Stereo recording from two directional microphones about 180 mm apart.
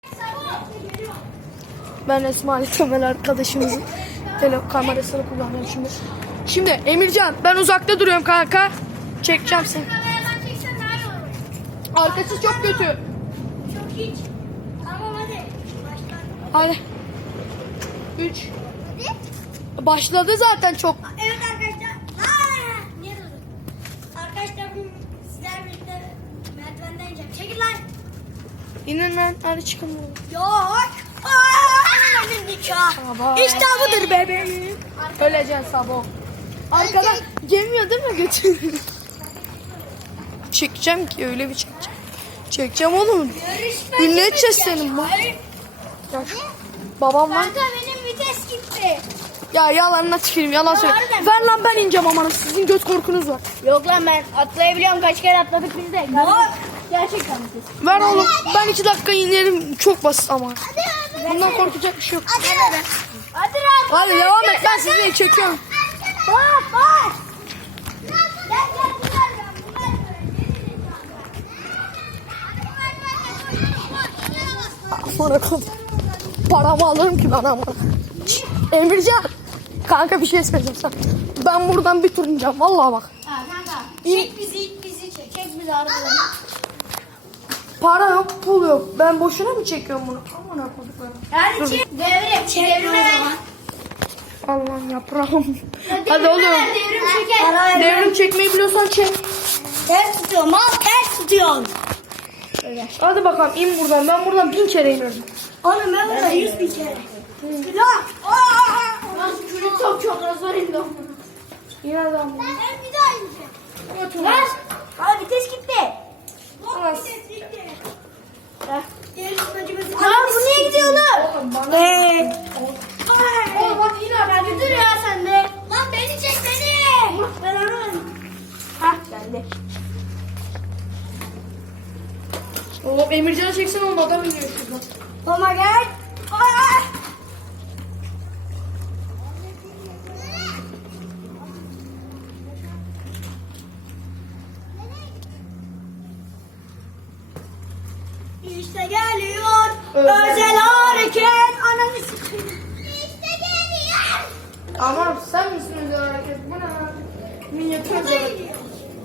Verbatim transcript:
Ben Esma Ali Temel arkadaşımızın tele kamerasını kullanıyorum şimdi. Şimdi Emircan, ben uzakta duruyorum kanka. Çekeceğim seni. Arkası çok kötü. Çok hiç. Tamam hadi. Hadi. Üç. Hadi. Başladı zaten çok. Evet arkadaşlar. Aa, niye durdun? Arkadaşlar bugün sizlerle birlikte merdivenden ineceğim. Çekil lan. İnin lan. Hadi çıkın. Yok. İşte budur bebeğim. Öleceksin sabah. Arkadan gelmiyor değil mi götür? Çekeceğim ki öyle bir çekeceğim. Çekeceğim oğlum. Ünlü edeceğiz senin bu. Ya, babam var. Kanka benim vites gitti. Ya yalanına tüküreyim, yalan söyle. Ver lan, ben ineceğim amanın, sizin göt korkunuz var. Yok lan, ben atlayabiliyorum, kaç kere atladık biz de. Yok. Gerçekten vites. Ver oğlum, ben iki dakika inerim, çok basit ama. Hadi, bundan korkacak bir şey yok. Hadi hadi. Hadi rahat. Hadi devam et, ben sizi çekiyorum. Bak bak. Gel gel. Sonra paramı alırım ki ben ama. Emircan, kanka bir şey söyleyeceğim sana. Ben buradan bir tur ineceğim vallahi bak. Ha kanka. Çek bizi, ilk bizi çek. Çek bizi arabadan. Para yok, pul yok. Ben boşuna mı çekiyorum bunu? Aman akıllı. Hadi çek. Devrim, çevirme. Allah'ım yaprağım. Hadi, hadi oğlum. Devrim çeker. Devrim çekmeyi biliyorsan çek. Ters tutuyorum, al ters tutuyorum. Öyle. Hadi bakalım in buradan. Ben buradan bin kere inerim. Oğlum ben buradan yüz bin kere. Ya. Nasıl çocuk çok çok az var indi. İn adam. Ben bir daha ineceğim. Ver. Hadi vites gitti. Bak vites gitti. Ya bu niye gidiyor lan? Eee. Oğlum bak yine abi. Dur ya sen de. Lan beni çek beni. Ben ararım. Hah geldi. Oğlum Emircan'ı çeksen oğlum, adam iniyor şuradan. Toma gel. Ay. İşte geliyor özel, özel hareket. Ananı sıkayım. İşte geliyor. Tamam, sen misin özel hareket? Bu ne? Minyatür özel hareket.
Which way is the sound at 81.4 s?
20° right (ahead or behind).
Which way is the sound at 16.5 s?
30° left (ahead or behind).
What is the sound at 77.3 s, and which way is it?
Speech, 20° right (ahead or behind).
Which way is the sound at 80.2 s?
20° right (ahead or behind).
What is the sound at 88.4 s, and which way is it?
Child singing, 10° right (ahead or behind).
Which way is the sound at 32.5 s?
10° right (ahead or behind).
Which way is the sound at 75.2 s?
20° right (ahead or behind).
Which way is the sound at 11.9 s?
25° left (ahead or behind).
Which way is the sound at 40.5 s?
Centre (ahead or behind).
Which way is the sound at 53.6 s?
50° right (ahead or behind).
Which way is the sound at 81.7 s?
5° right (ahead or behind).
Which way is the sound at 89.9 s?
Centre (ahead or behind).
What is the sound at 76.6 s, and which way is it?
Music, 35° right (ahead or behind).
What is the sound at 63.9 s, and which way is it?
A woman's voice, 20° left (ahead or behind).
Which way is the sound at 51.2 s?
10° left (ahead or behind).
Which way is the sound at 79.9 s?
15° right (ahead or behind).